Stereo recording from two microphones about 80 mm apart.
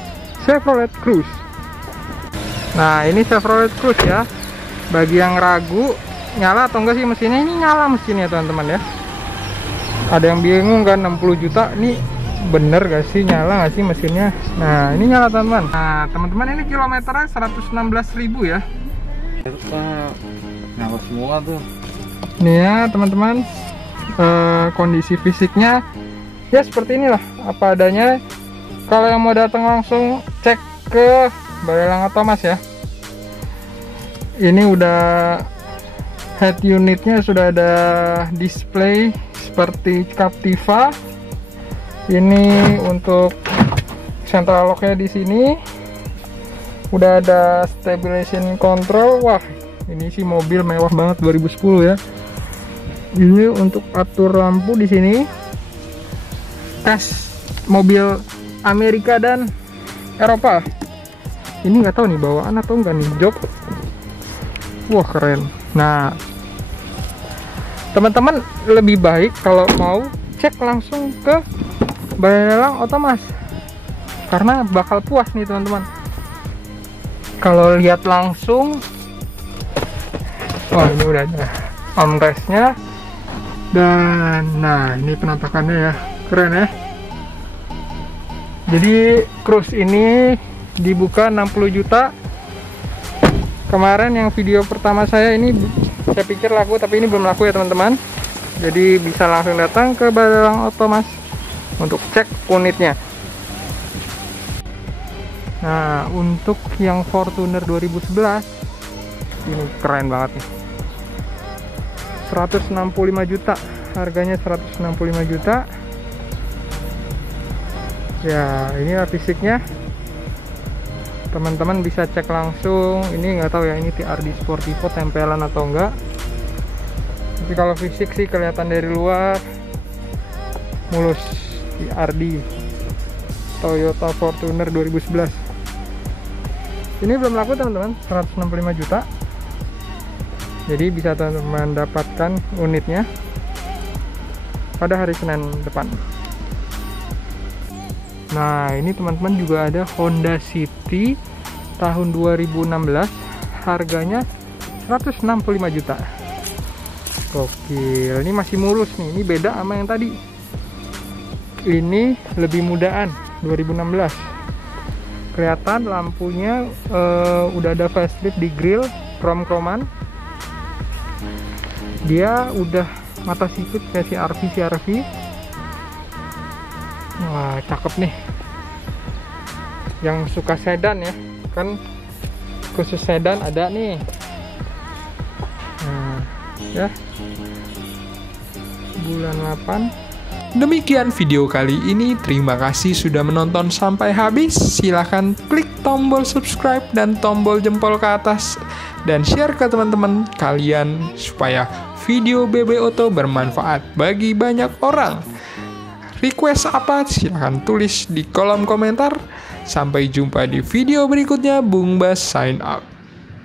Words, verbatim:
Chevrolet Cruze. Nah ini Chevrolet Cruze ya. Bagi yang ragu nyala atau enggak sih mesinnya, ini nyala mesinnya teman-teman ya. Ada yang bingung kan enam puluh juta ini bener gak sih, nyala gak sih mesinnya? Nah ini nyala teman-teman. Nah teman-teman ini kilometernya seratus enam belas ribu ya. Nyala semua tuh. Nih ya teman-teman, e, kondisi fisiknya ya seperti inilah apa adanya. Kalau yang mau datang langsung cek ke Barelang Otomas ya. Ini udah head unitnya sudah ada display seperti Captiva. Ini untuk central locknya di sini. Udah ada stabilization control. Wah, ini sih mobil mewah banget dua ribu sepuluh ya. Ini untuk atur lampu di sini. Tes mobil Amerika dan Eropa. Ini nggak tahu nih bawaan atau enggak nih jok. Wah keren. Nah, teman-teman lebih baik kalau mau cek langsung ke Barelang Otomas karena bakal puas nih teman-teman. Kalau lihat langsung, wah ini udah ada armrestnya dan nah ini penampakannya ya, keren ya. Jadi Cruze ini dibuka enam puluh juta. Kemarin yang video pertama saya ini saya pikir laku, tapi ini belum laku ya teman-teman. Jadi bisa langsung datang ke Barelang Otomas untuk cek unitnya. Nah untuk yang Fortuner dua ribu sebelas ini keren banget nih, seratus enam puluh lima juta harganya, seratus enam puluh lima juta ya. Inilah fisiknya, teman-teman bisa cek langsung. Ini nggak tahu ya ini T R D Sportivo tempelan atau enggak, tapi kalau fisik sih kelihatan dari luar mulus. T R D Toyota Fortuner dua ribu sebelas ini belum laku teman-teman, seratus enam puluh lima juta. Jadi bisa teman-teman dapatkan unitnya pada hari Senin depan. Nah ini teman-teman juga ada Honda City tahun dua ribu enam belas, harganya seratus enam puluh lima juta. Gokil, ini masih mulus nih. Ini beda sama yang tadi, ini lebih mudaan dua ribu enam belas. Kelihatan lampunya uh, udah ada facelift di grill, krom-kroman. Dia udah mata sipit kayak C R V C R V. Wah cakep nih. Yang suka sedan ya, kan khusus sedan ada nih. Nah ya, bulan delapan. Demikian video kali ini, terima kasih sudah menonton sampai habis. Silahkan klik tombol subscribe dan tombol jempol ke atas dan share ke teman-teman kalian supaya video B B Auto bermanfaat bagi banyak orang. Request apa? Silahkan tulis di kolom komentar. Sampai jumpa di video berikutnya. Bung Bas sign out.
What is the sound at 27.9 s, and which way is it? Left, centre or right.
Speech, left.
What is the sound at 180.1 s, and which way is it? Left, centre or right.
Speech, centre.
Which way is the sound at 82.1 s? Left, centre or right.
Centre.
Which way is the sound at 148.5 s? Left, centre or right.
Centre.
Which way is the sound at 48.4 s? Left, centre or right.
Left.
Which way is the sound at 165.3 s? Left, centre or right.
Centre.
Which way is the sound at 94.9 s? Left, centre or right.
Centre.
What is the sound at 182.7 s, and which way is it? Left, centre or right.
Speech, centre.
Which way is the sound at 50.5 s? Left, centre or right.
Left.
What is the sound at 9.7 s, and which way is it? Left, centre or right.
Speech, right.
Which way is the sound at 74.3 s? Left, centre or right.
Right.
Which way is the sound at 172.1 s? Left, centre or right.
Right.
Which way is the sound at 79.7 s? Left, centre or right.
Left.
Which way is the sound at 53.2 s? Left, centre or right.
Left.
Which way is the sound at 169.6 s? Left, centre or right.
Centre.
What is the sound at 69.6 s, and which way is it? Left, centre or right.
Speech, right.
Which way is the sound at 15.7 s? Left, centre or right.
Centre.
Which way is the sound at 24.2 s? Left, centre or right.
Left.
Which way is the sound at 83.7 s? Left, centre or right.
Right.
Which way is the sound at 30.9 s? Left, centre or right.
Centre.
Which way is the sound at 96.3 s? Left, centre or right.
Centre.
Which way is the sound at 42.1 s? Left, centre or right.
Left.